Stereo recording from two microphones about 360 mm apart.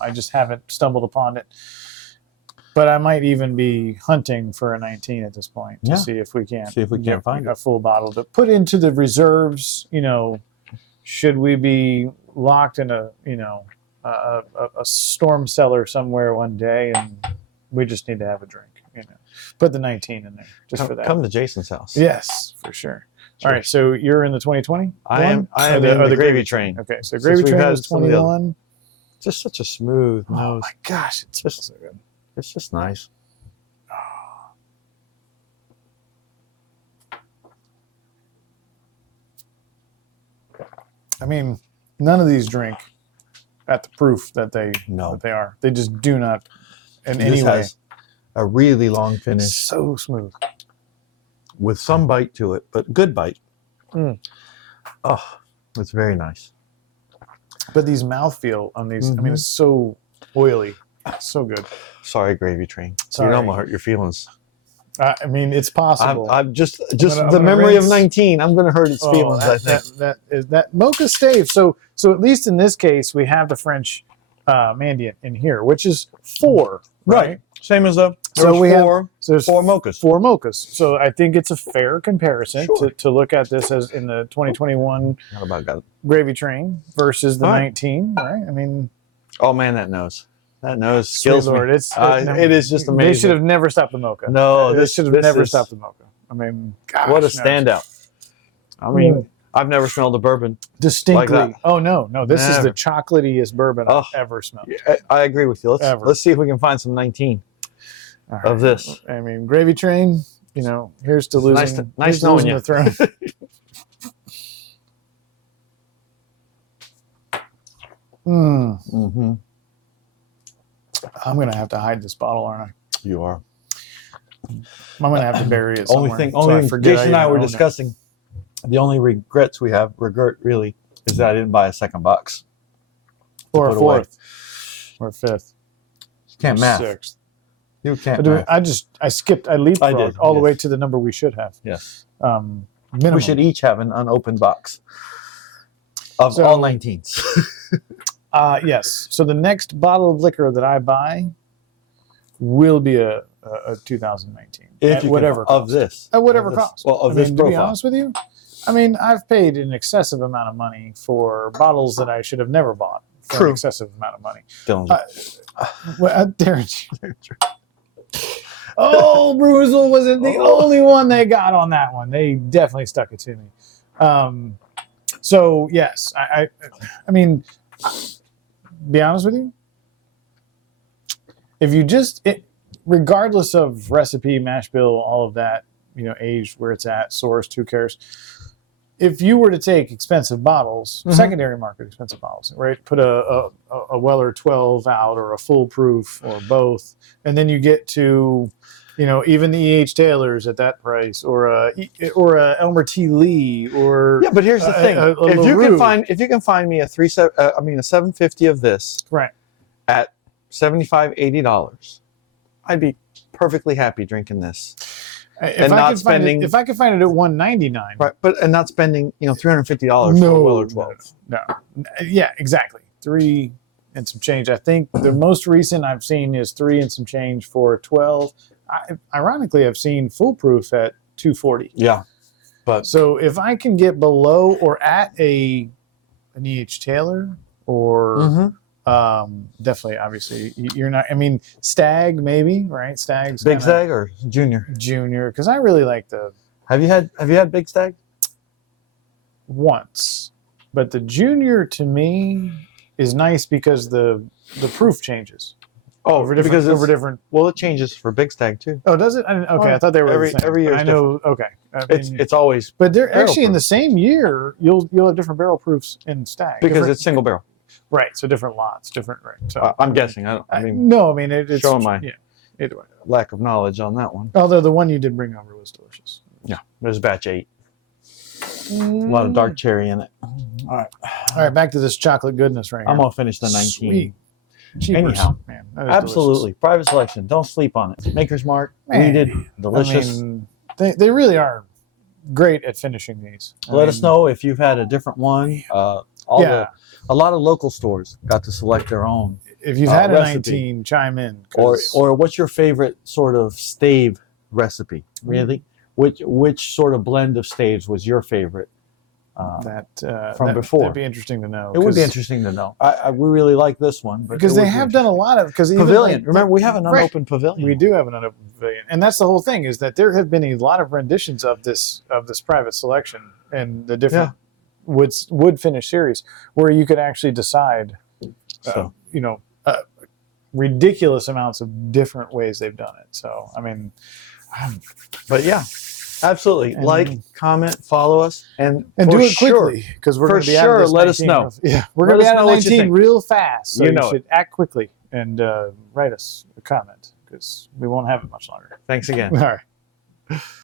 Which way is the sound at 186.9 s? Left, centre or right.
Right.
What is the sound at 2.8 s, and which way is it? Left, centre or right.
Speech, right.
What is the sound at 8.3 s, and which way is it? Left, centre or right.
Speech, right.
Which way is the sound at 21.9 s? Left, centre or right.
Right.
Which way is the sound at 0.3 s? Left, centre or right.
Right.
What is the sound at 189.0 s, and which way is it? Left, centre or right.
Speech, right.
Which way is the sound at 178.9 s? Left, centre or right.
Right.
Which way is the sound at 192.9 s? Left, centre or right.
Right.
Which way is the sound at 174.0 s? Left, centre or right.
Right.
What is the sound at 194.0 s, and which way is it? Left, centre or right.
Speech, right.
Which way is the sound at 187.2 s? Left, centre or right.
Right.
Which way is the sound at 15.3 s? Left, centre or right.
Right.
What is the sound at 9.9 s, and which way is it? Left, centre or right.
Speech, right.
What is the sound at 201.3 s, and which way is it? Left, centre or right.
Speech, right.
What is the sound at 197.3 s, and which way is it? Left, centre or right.
Speech, right.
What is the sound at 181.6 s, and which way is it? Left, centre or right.
Speech, right.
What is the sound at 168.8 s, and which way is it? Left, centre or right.
Speech, right.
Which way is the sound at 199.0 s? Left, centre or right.
Right.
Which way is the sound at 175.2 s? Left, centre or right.
Right.